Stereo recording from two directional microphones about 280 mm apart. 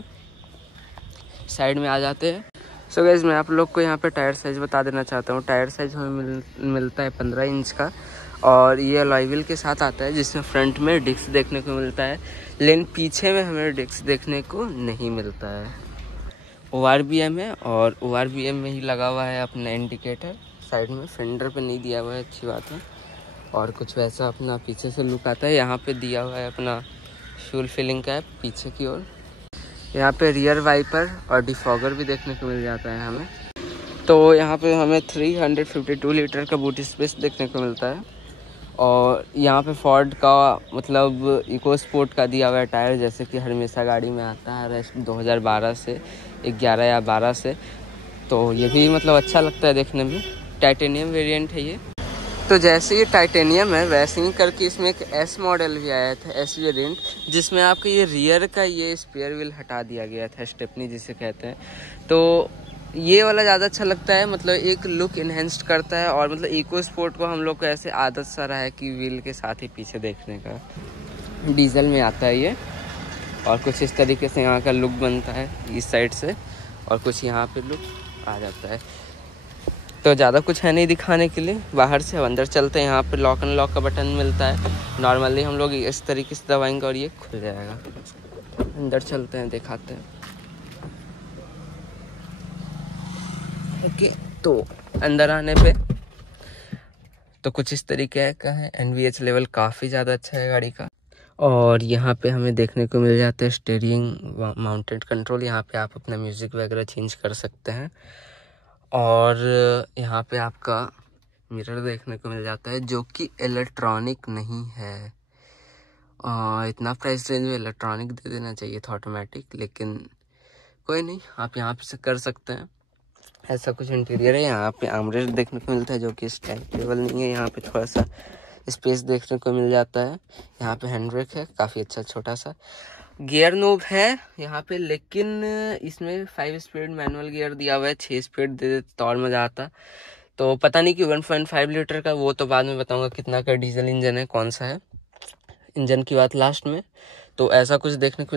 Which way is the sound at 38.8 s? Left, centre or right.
Centre.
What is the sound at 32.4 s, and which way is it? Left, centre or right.
Speech, centre.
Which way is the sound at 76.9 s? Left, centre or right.
Centre.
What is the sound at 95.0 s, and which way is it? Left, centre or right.
Speech, centre.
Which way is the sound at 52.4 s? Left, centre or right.
Centre.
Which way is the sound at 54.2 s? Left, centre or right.
Centre.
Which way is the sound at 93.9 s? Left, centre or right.
Centre.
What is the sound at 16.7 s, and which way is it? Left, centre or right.
Speech, centre.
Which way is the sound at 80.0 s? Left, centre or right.
Centre.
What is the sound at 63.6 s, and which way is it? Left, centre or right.
Speech, centre.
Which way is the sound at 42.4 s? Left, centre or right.
Centre.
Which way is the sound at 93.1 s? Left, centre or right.
Left.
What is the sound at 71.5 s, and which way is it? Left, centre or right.
Speech, centre.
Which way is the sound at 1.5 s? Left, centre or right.
Centre.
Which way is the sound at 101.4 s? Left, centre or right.
Centre.